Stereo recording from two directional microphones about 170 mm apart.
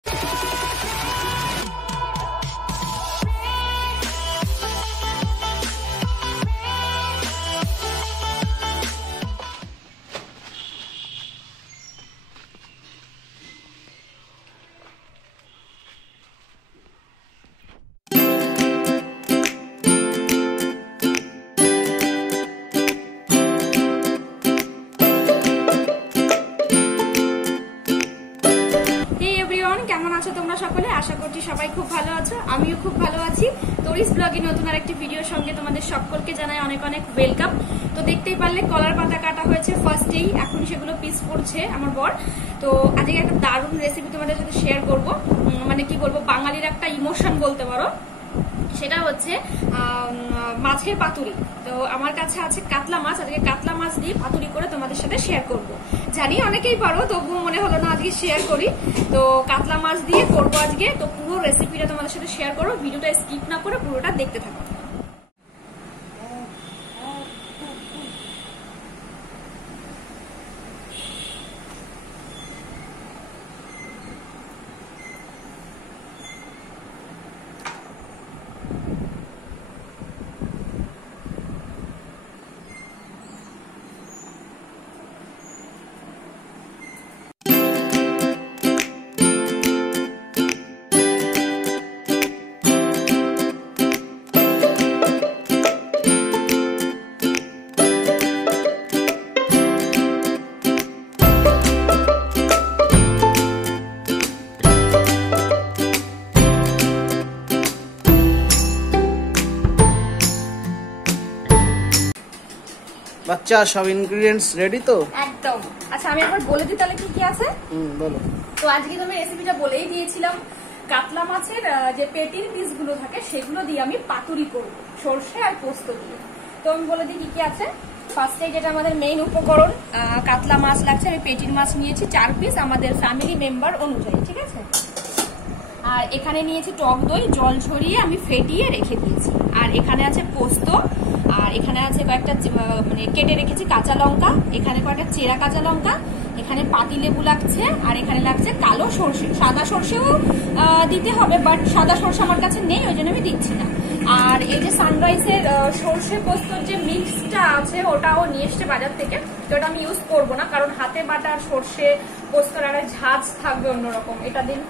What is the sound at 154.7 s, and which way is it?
A woman's voice, 35° left (ahead or behind).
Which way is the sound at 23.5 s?
Centre (ahead or behind).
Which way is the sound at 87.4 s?
Centre (ahead or behind).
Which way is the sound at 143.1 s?
35° left (ahead or behind).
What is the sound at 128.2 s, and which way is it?
A woman's voice, 15° left (ahead or behind).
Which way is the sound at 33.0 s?
5° left (ahead or behind).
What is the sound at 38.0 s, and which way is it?
A woman's voice, 5° left (ahead or behind).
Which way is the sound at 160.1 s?
10° left (ahead or behind).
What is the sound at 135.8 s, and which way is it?
A woman's voice, 25° left (ahead or behind).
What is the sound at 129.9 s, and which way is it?
A woman's voice, 55° left (ahead or behind).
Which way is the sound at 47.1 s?
5° left (ahead or behind).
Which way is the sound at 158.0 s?
10° left (ahead or behind).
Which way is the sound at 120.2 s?
15° left (ahead or behind).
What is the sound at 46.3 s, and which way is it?
A woman's voice, 5° left (ahead or behind).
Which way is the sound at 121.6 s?
15° left (ahead or behind).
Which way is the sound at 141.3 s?
45° left (ahead or behind).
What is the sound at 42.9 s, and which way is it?
A woman's voice, 5° left (ahead or behind).